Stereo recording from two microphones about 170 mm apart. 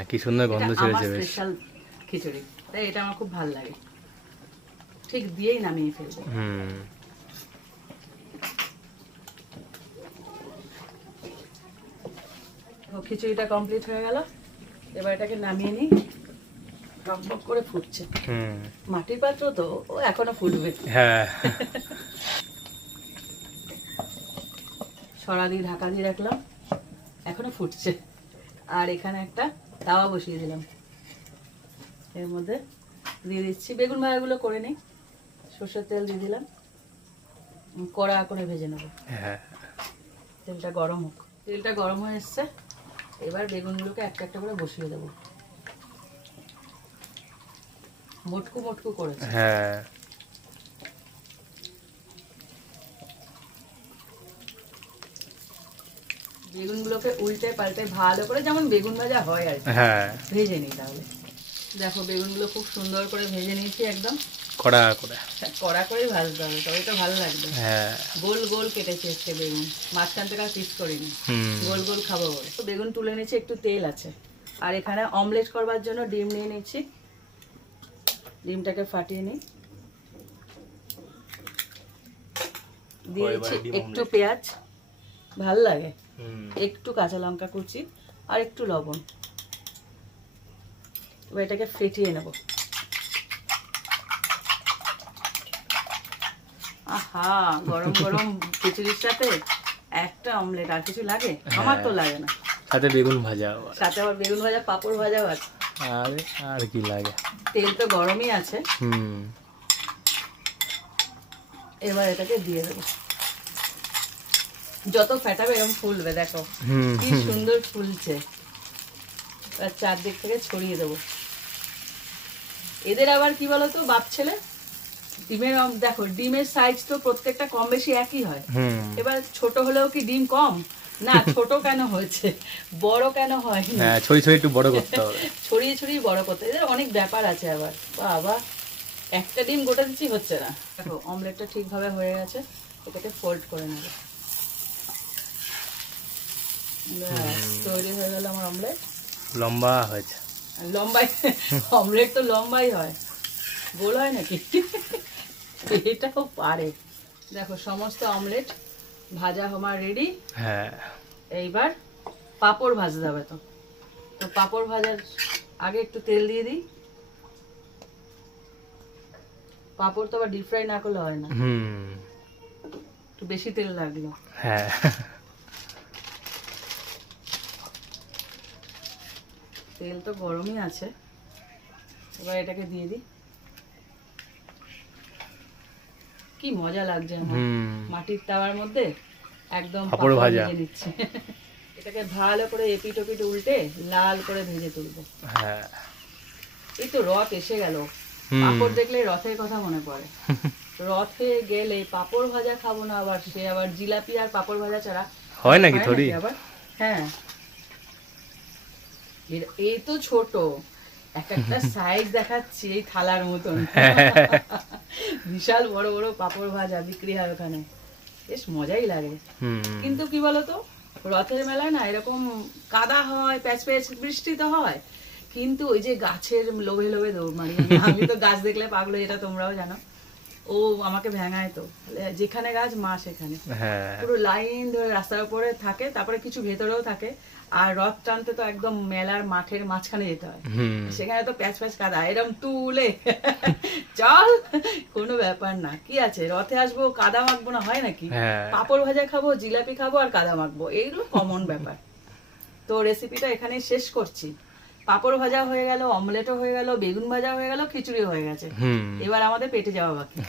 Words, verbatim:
কি সুন্দর গন্ধ ছেড়েছে বেশ স্পেশাল খিচুড়ি, তাই এটা আমার খুব ভালো লাগে। ঠিক দিয়েই নামিয়ে ফেলবো। হুম খিচুড়িটা কমপ্লিট হয়ে গেল, এবার এটাকে নামিয়ে নিই। টকবক করে ফুটছে। হুম মাটির পাত্র তো, ও এখনো ফুটবে। হ্যাঁ সরা দিয়ে ঢাকা দিয়ে রাখলাম, এখনো ফুটছে। আর এখানে একটা তাওয়া বসিয়ে দিলাম, এর মধ্যে দিয়ে দিচ্ছি বেগুন ভাজাগুলো করে নিই। সরষের তেল দিয়ে দিলাম, কড়া করে ভেজে নেবো। হ্যাঁ তেলটা গরম হোক। তেলটা গরম হয়ে এসছে, এবার বেগুনগুলোকে একটা একটা করে বসিয়ে দেবো। মোটকু মোটকু করেছে। হ্যাঁ বেগুনগুলোকে উল্টে পাল্টে ভালো করে যেমন বেগুন ভাজা হয় আর কি হ্যাঁ ভেজে নিই। তাহলে দেখো বেগুনগুলো খুব সুন্দর করে ভেজে নিয়েছি, একদম কড়া করে কড়া করে ভাজতে হবে, তবে তো ভালো লাগবে। হ্যাঁ গোল গোল কেটেছি একটা বেগুন, মাঝখান থেকে আর পিস করিনি, গোল গোল খাবো বলে। তো বেগুন তুলে নিয়েছি, একটু তেল আছে। আর এখানে অমলেট করবার জন্য ডিম নিয়ে নিচ্ছি, ডিমটাকে ফাটিয়ে নিই। দিয়ে দিচ্ছি একটু পেঁয়াজ, ভাল লাগে, একটু কাঁচা লঙ্কা কুচি আর একটু লবণ। এবার এটাকে ফেটিয়ে নেব। আহা গরম গরম খিচুড়ির সাথে একটা অমলেট, আর কিছু লাগে? আমার তো লাগে না। সাথে বেগুন ভাজা, সাথে আবার বেগুন ভাজা পাপড় ভাজাও আছে। আরে আর কি লাগে? তেল তো গরমই আছে। হুম এবার এটাকে দিয়ে দেবো। যত ফেটাবে এরকম ফুলবে, দেখো কি সুন্দর ফুলছে। আর চারদিক থেকে ছড়িয়ে দেবো। এদের আবার কি বলতো বাপ ছেলে, ডিমের দেখো ডিমের সাইজ তো প্রত্যেকটা কম বেশি একই হয়। এবার ছোট হলেও কি ডিম কম? না, ছোট কেন হয়েছে, বড় কেন হয় না, ছড়িয়ে ছড়িয়ে একটু বড় করতে হবে, ছড়িয়ে ছড়িয়ে বড় করতে। এদের অনেক ব্যাপার আছে আবার। বাবা একটা ডিম গোটা দিচ্ছি হচ্ছে না। দেখো অমলেটটা ঠিকভাবে হয়ে গেছে, এটাকে ফোল্ড করে নেব। তৈরি হয়ে গেল আমার অমলেট। লম্বা হয়েছে, লম্বাই অমলেট তো লম্বাই হয়, গোল হয় নাকি? এটাও পারে। দেখো সমস্ত অমলেট ভাজা আমার রেডি। হ্যাঁ এইবার পাপড় ভাজতে হবে। তো তো পাপড় ভাজার আগে একটু তেল দিয়ে দিই। পাপড় তো আবার ডিপ ফ্রাই না করলে হয় না। হুম একটু বেশি তেল লাগলো। হ্যাঁ তেল তো গরমই আছে, এবার এটাকে দিয়ে দিই। কি মজা লাগছে আমার মাটির তাওয়ার মধ্যে একদম পাপড় ভাজা নিচ্ছে। এটাকে ভালো করে এপিট ওপিট উল্টে লাল করে ভেজে তুলবো। হ্যাঁ এই তো রথ এসে গেল, পাপড় দেখলে রথের কথা মনে পড়ে। রথে গেলে পাপড় ভাজা খাবো না, আবার সে আবার জিলাপি আর পাপড় ভাজা ছাড়া হয় নাকি থোড়ি আবার? হ্যাঁ এই তো ছোট এক একটা সাইজ দেখাচ্ছি এই থালার মতন, বিশাল বড় বড় পাপড় ভাজা বিক্রি হয় ওখানে, বেশ মজাই লাগে। কিন্তু কি বলতো রথের মেলায় না এরকম কাদা হয়, প্যাচ প্যাচ বৃষ্টি তো হয়, কিন্তু ওই যে গাছের লোভে লোভে দৌড় মারি আমি তো গাছ দেখলে পাগল, এটা তোমরাও জানো। ও আমাকে ভেঙায়, তো যেখানে গাছ মা সেখানে পুরো লাইন ধরে রাস্তার উপরে থাকে, তারপরে কিছু ভেতরেও থাকে। আর রথ টানতে তো একদম মেলার মাঠের মাঝখানে যেতে হয়, সেখানে তো প্যাচ প্যাচ কাদা, এরকম তুলে চল, কোনো ব্যাপার না। কি আছে রথে আসবো কাদা মাখবো না, হয় নাকি? পাপড় ভাজা খাবো, জিলাপি খাবো আর কাদা মাখবো, এইগুলো কমন ব্যাপার। তো রেসিপিটা এখানে শেষ করছি। পাপড় ভাজা হয়ে গেল, অমলেটও হয়ে গেল, বেগুন ভাজা হয়ে গেল, খিচুড়ি হয়ে গেছে। এবার আমাদের পেটে যাওয়া বাকি।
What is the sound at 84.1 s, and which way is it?
Speech, 10° left (ahead or behind).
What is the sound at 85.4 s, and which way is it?
Speech, 30° left (ahead or behind).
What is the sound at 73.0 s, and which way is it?
Speech, 15° left (ahead or behind).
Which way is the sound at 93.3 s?
10° right (ahead or behind).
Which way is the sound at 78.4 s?
25° left (ahead or behind).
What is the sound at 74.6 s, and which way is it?
Speech, 15° left (ahead or behind).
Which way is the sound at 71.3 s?
5° right (ahead or behind).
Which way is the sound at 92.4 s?
5° left (ahead or behind).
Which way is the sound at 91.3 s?
25° left (ahead or behind).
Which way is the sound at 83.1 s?
25° left (ahead or behind).